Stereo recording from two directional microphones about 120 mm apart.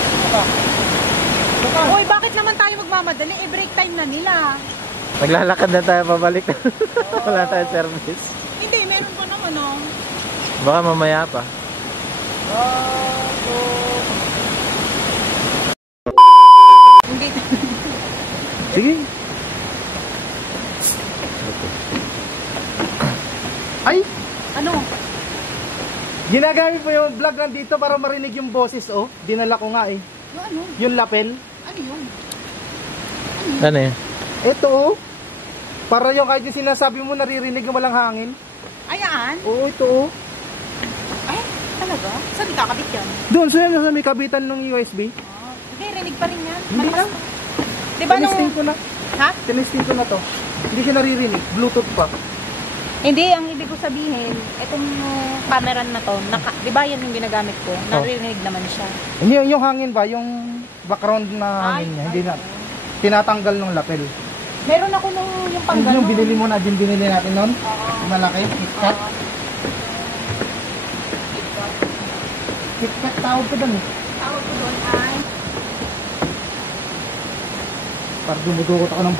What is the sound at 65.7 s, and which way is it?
Speech, 15° left (ahead or behind).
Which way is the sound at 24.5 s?
15° right (ahead or behind).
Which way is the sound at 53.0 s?
10° right (ahead or behind).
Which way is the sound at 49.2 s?
15° right (ahead or behind).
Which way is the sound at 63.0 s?
15° left (ahead or behind).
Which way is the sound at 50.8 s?
15° left (ahead or behind).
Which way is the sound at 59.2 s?
15° left (ahead or behind).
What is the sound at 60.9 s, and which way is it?
A man's voice, 30° left (ahead or behind).